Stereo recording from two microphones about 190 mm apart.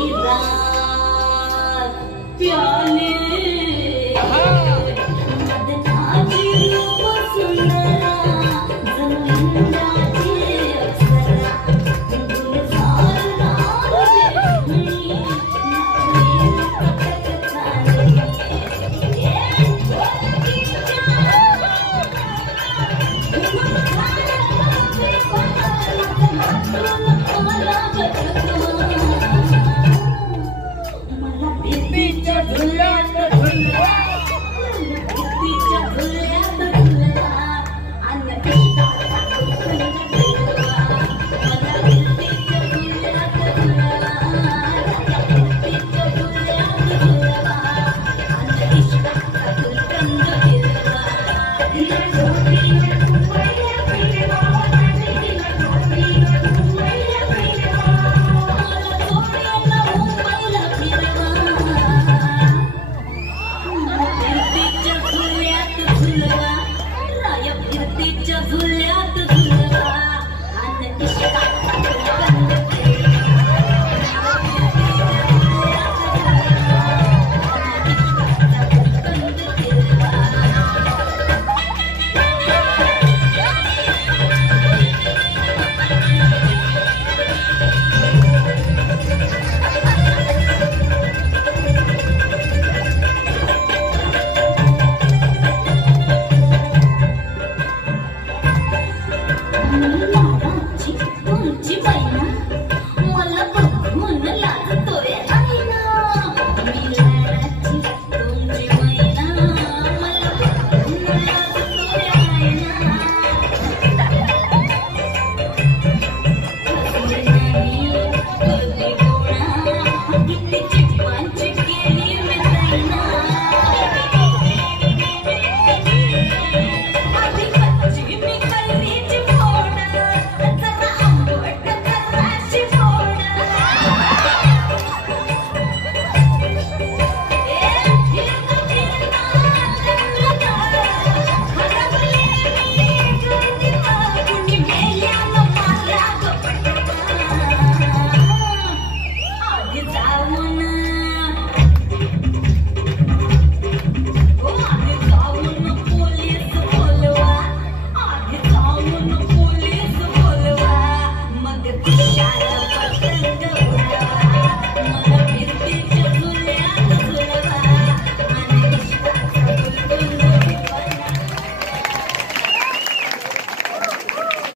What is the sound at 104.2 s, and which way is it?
Music, 65° left (ahead or behind).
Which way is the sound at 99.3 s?
65° left (ahead or behind).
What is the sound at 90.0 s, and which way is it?
Music, 65° left (ahead or behind).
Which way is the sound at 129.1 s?
65° left (ahead or behind).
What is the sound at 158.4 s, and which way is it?
Music, 65° left (ahead or behind).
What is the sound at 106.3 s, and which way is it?
Tabla, 65° left (ahead or behind).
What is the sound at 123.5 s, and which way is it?
Music, 65° left (ahead or behind).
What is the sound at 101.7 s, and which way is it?
Music, 65° left (ahead or behind).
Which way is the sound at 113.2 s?
65° left (ahead or behind).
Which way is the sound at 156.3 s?
65° left (ahead or behind).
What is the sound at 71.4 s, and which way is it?
Music, 65° left (ahead or behind).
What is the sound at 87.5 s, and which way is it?
Music, 65° left (ahead or behind).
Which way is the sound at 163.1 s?
65° left (ahead or behind).